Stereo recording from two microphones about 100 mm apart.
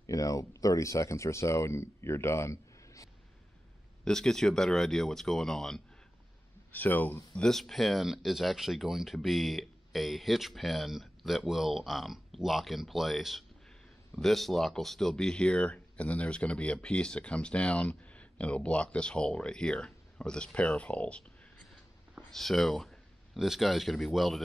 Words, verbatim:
you know, thirty seconds or so and you're done. This gets you a better idea what's going on. So this pin is actually going to be a hitch pin that will um, lock in place. This lock will still be here, and then there's going to be a piece that comes down and it'll block this hole right here, or this pair of holes. So this guy is going to be welded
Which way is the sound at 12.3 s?
Centre (ahead or behind).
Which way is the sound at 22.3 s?
Centre (ahead or behind).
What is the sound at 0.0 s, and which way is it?
Speech, 35° left (ahead or behind).